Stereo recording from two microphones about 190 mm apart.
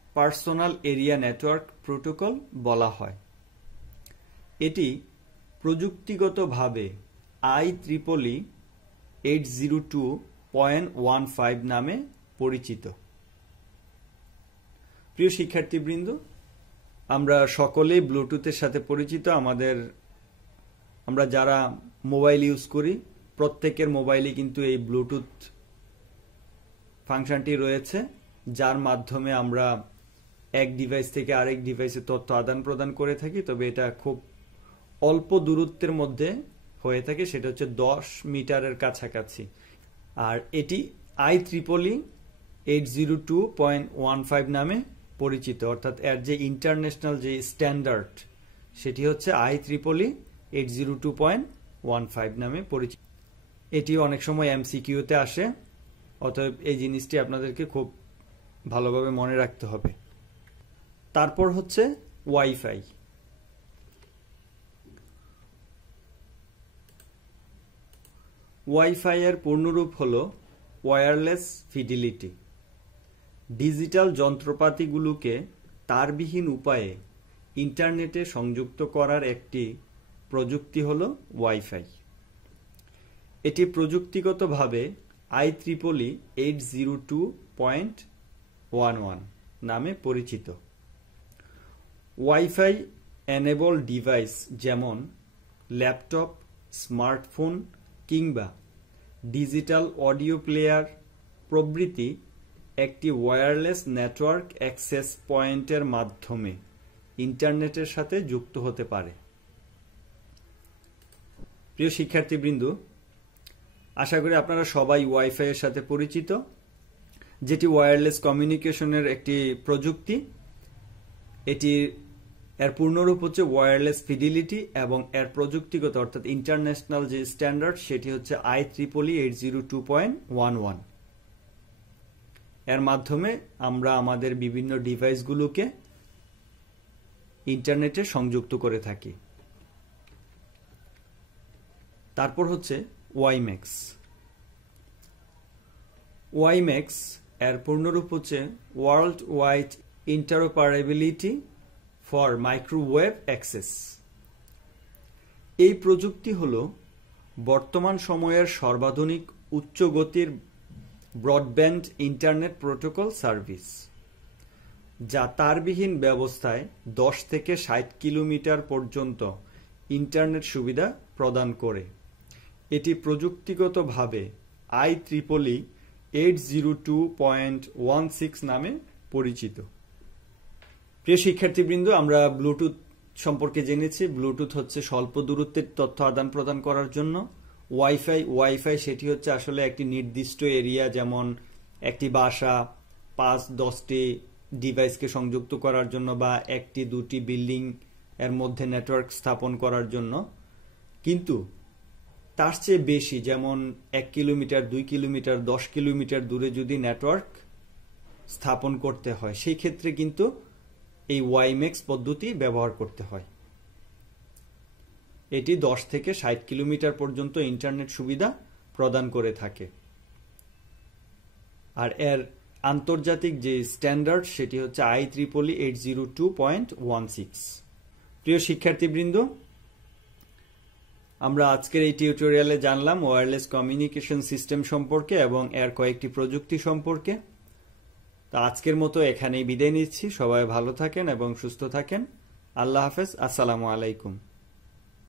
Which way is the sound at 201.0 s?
45° right (ahead or behind).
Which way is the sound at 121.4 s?
50° right (ahead or behind).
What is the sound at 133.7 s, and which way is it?
Speech, 50° right (ahead or behind).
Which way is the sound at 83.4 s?
50° right (ahead or behind).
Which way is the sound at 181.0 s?
40° right (ahead or behind).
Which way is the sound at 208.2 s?
45° right (ahead or behind).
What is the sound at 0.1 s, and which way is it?
Speech, 50° right (ahead or behind).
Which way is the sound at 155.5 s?
50° right (ahead or behind).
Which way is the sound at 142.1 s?
50° right (ahead or behind).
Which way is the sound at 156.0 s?
50° right (ahead or behind).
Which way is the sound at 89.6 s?
50° right (ahead or behind).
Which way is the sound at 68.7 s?
50° right (ahead or behind).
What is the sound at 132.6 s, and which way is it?
Speech, 50° right (ahead or behind).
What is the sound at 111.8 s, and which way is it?
Speech, 50° right (ahead or behind).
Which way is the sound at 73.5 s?
50° right (ahead or behind).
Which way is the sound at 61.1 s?
45° right (ahead or behind).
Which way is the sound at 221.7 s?
45° right (ahead or behind).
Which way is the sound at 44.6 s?
45° right (ahead or behind).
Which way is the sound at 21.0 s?
50° right (ahead or behind).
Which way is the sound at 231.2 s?
50° right (ahead or behind).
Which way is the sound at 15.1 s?
45° right (ahead or behind).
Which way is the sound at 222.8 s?
40° right (ahead or behind).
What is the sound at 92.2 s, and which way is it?
Speech, 50° right (ahead or behind).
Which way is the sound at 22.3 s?
50° right (ahead or behind).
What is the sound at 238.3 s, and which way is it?
A man's voice, 40° right (ahead or behind).